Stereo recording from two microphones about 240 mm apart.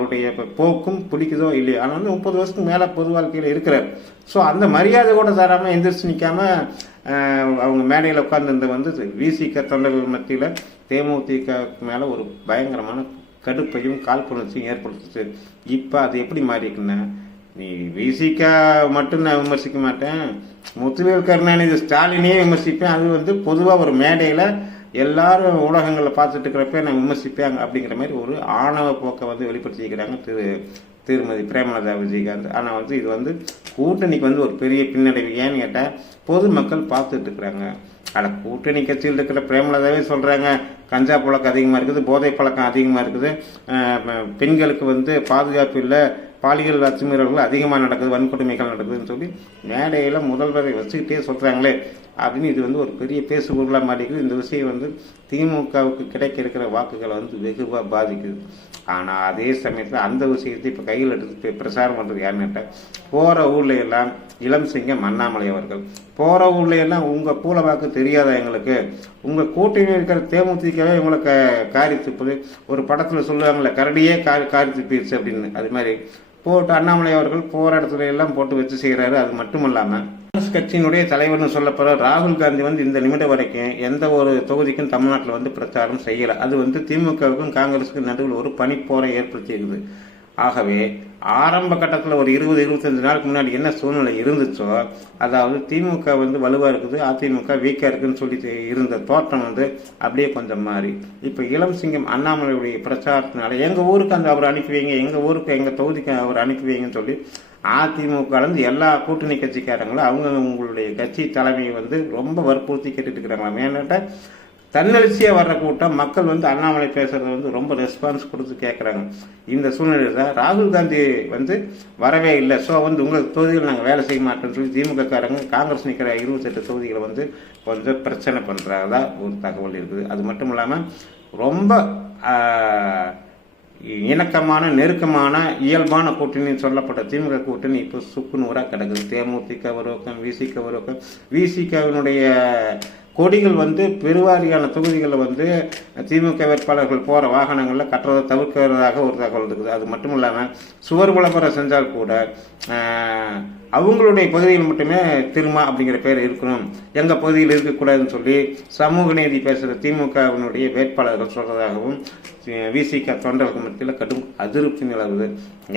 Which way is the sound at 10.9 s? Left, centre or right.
Centre.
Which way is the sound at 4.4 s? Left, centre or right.
Centre.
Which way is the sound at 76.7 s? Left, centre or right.
Centre.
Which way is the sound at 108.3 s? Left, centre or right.
Centre.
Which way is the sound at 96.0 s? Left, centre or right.
Centre.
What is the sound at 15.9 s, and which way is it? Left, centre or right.
A man's voice, centre.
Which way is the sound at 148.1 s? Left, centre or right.
Centre.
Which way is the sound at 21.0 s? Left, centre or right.
Centre.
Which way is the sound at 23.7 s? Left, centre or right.
Centre.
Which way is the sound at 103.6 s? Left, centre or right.
Centre.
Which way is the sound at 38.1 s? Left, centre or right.
Centre.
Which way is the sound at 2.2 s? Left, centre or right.
Centre.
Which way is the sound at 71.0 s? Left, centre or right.
Centre.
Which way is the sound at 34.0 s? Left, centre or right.
Centre.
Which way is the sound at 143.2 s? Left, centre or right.
Centre.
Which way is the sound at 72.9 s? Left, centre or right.
Centre.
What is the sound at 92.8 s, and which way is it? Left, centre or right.
A man's voice, centre.